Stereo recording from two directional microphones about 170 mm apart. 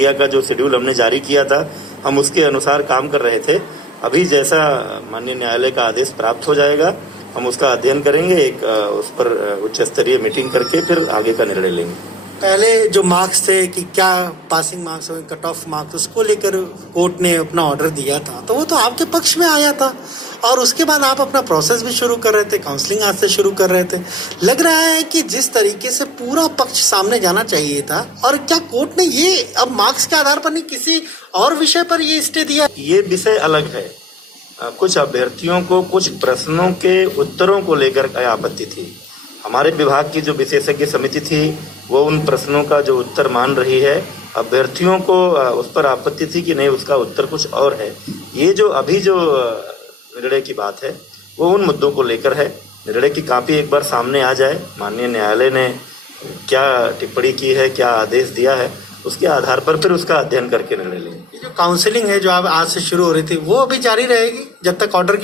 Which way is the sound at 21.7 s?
25° right (ahead or behind).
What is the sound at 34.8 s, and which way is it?
Speech, centre (ahead or behind).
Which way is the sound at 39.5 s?
5° right (ahead or behind).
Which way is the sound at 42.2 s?
Centre (ahead or behind).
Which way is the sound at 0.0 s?
25° right (ahead or behind).